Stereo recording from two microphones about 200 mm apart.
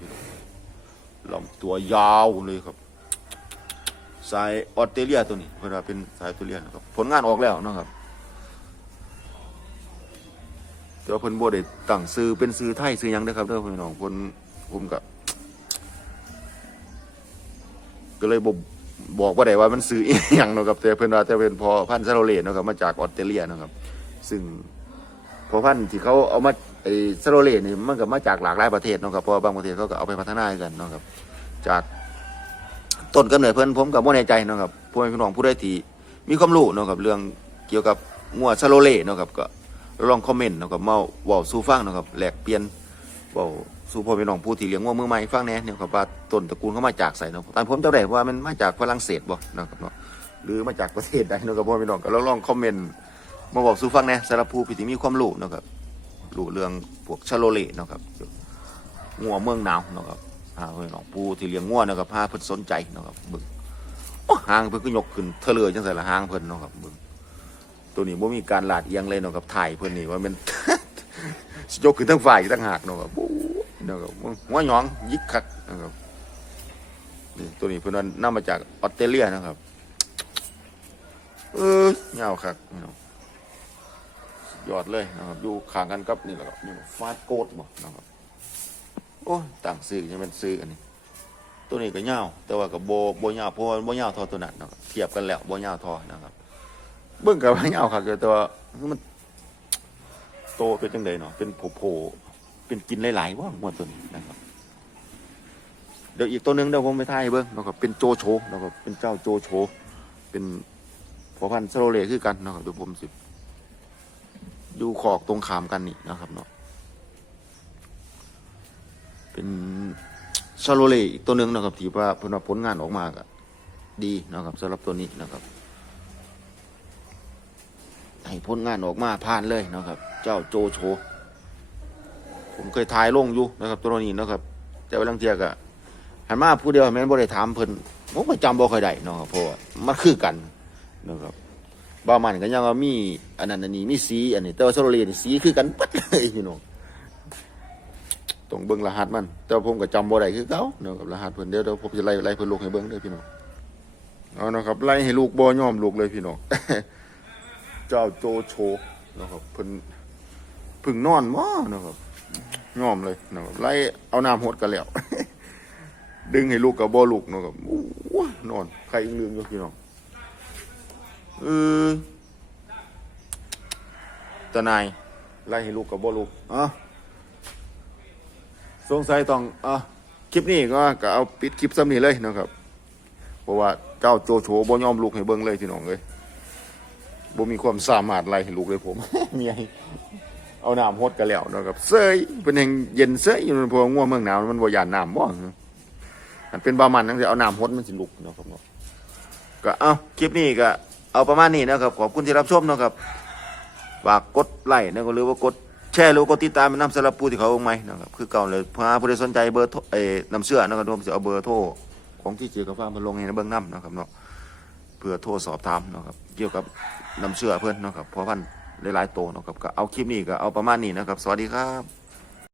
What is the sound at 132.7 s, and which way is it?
A man's voice, centre (ahead or behind).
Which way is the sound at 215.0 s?
Centre (ahead or behind).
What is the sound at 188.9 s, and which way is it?
Speech, 20° right (ahead or behind).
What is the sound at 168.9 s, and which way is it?
A man's voice, 15° right (ahead or behind).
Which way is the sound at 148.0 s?
5° right (ahead or behind).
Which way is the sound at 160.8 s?
10° right (ahead or behind).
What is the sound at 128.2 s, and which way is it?
A man's voice, centre (ahead or behind).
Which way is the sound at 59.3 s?
10° right (ahead or behind).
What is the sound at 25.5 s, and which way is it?
Speech, 15° right (ahead or behind).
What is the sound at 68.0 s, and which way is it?
A man's voice, 10° right (ahead or behind).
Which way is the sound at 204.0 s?
5° right (ahead or behind).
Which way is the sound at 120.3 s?
Centre (ahead or behind).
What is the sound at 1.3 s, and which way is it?
Speech, centre (ahead or behind).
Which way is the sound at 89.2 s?
Centre (ahead or behind).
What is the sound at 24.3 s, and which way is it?
Speech, 15° right (ahead or behind).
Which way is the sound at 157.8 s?
15° right (ahead or behind).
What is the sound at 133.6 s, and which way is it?
Speech, centre (ahead or behind).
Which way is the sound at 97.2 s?
Centre (ahead or behind).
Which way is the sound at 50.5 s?
15° right (ahead or behind).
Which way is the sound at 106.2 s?
Centre (ahead or behind).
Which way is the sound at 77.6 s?
Centre (ahead or behind).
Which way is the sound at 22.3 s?
Centre (ahead or behind).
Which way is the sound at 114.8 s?
Centre (ahead or behind).